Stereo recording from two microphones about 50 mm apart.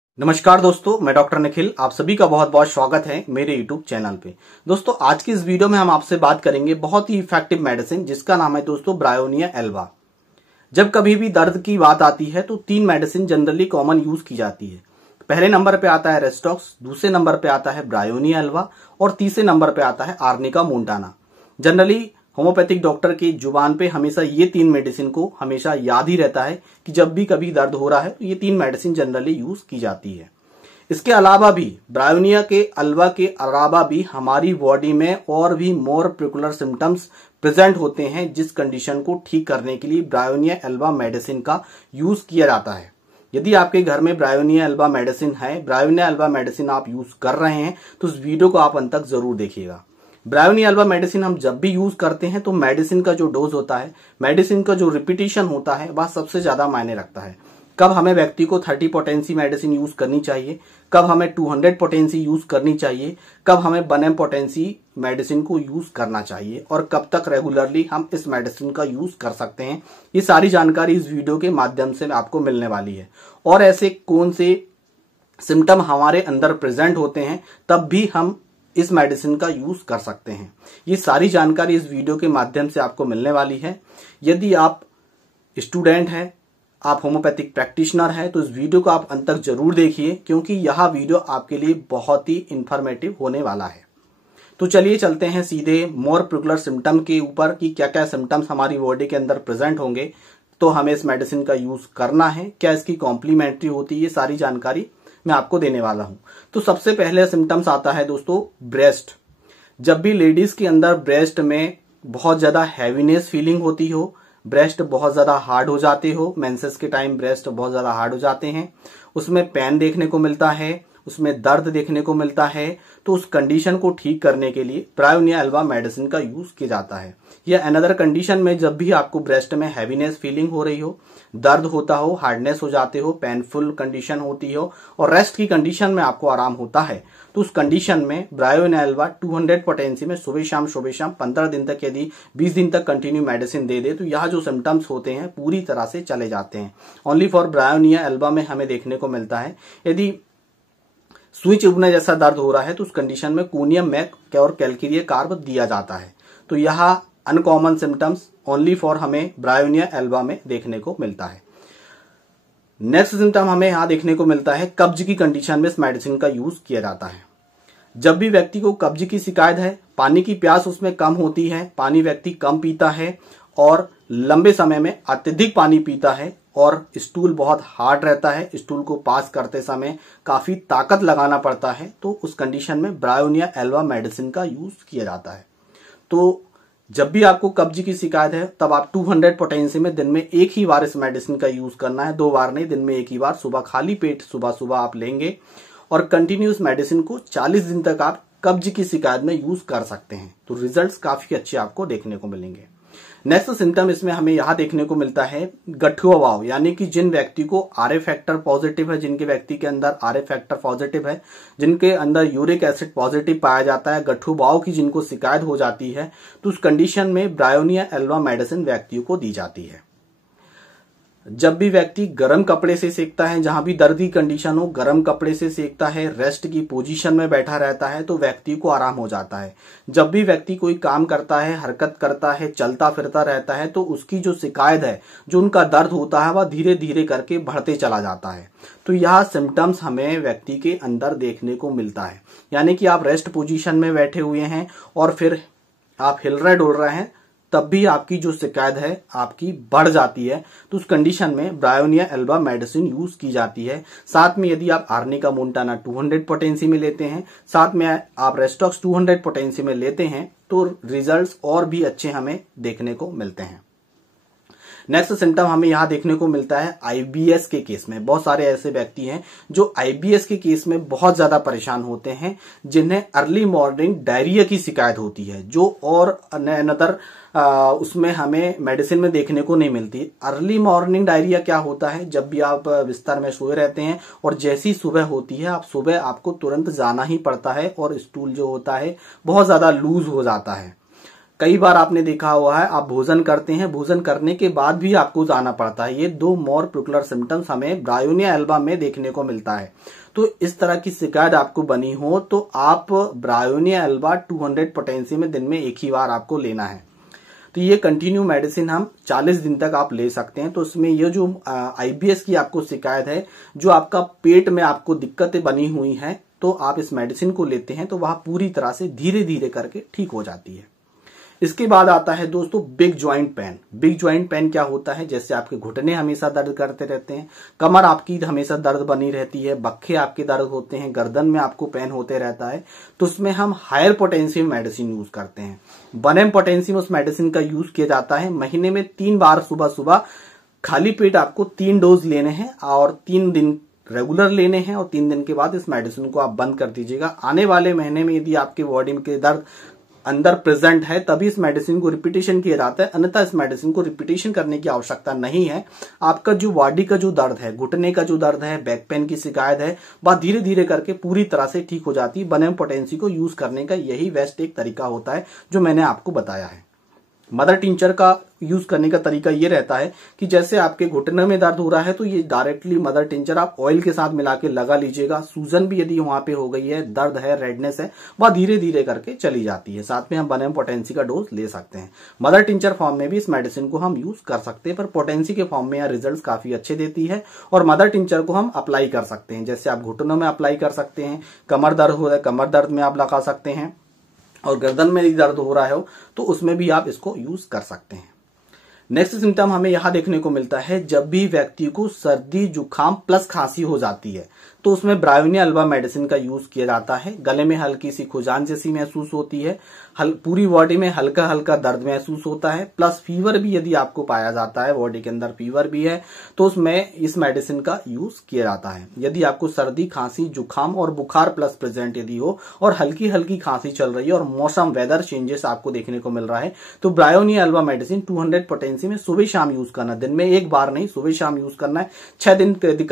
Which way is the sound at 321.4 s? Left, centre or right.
Right.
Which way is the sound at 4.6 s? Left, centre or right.
Centre.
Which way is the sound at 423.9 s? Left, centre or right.
Right.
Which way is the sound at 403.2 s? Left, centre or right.
Right.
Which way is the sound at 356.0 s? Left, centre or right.
Right.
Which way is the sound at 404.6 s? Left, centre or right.
Centre.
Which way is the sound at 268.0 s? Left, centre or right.
Right.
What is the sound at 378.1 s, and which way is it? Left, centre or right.
Speech, right.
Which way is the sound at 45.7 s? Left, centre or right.
Right.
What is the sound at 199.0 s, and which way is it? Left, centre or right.
Speech, centre.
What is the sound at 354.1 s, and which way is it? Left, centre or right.
Speech, centre.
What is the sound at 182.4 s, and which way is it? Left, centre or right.
Speech, right.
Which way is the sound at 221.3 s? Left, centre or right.
Right.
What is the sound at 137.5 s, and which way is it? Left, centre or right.
Speech, centre.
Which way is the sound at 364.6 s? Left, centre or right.
Right.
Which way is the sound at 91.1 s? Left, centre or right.
Right.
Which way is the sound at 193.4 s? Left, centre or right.
Right.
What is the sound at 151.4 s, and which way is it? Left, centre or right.
Speech, right.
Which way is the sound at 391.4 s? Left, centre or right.
Centre.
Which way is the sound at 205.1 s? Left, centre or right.
Right.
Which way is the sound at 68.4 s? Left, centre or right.
Right.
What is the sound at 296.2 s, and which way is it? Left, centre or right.
Speech, right.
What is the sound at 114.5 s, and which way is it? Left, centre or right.
Speech, right.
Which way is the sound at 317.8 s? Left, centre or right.
Centre.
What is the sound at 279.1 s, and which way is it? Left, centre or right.
Speech, right.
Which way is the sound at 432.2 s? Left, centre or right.
Right.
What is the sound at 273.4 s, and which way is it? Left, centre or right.
Speech, right.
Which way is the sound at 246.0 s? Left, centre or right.
Right.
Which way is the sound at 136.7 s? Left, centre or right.
Right.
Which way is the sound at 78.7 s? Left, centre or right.
Centre.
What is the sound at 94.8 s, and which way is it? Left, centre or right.
Speech, right.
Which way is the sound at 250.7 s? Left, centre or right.
Right.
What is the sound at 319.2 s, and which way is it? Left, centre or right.
Speech, right.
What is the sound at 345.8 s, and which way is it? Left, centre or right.
Speech, right.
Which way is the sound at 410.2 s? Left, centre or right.
Right.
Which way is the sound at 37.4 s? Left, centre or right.
Right.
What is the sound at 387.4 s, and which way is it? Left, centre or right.
Speech, right.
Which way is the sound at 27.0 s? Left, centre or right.
Right.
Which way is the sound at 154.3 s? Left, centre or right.
Right.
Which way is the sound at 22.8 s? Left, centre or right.
Right.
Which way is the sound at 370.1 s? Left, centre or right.
Right.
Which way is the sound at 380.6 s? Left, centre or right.
Right.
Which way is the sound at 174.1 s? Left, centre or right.
Right.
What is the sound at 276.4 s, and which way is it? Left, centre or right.
Speech, right.